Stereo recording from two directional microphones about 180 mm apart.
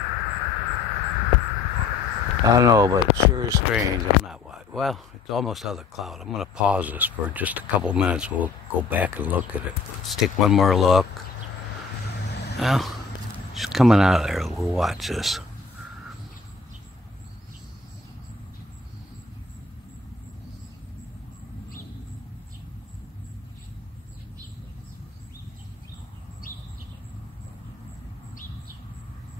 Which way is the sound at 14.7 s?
Centre (ahead or behind).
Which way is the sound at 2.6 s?
20° right (ahead or behind).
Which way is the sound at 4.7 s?
Centre (ahead or behind).